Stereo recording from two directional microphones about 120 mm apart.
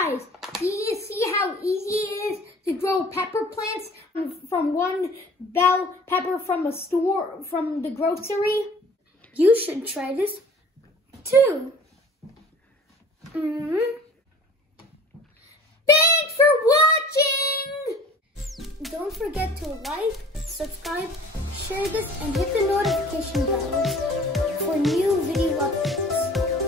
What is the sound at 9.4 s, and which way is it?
Speech, 15° right (ahead or behind).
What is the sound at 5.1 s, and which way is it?
A child's voice, 20° left (ahead or behind).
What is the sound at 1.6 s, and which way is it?
A child's voice, 25° left (ahead or behind).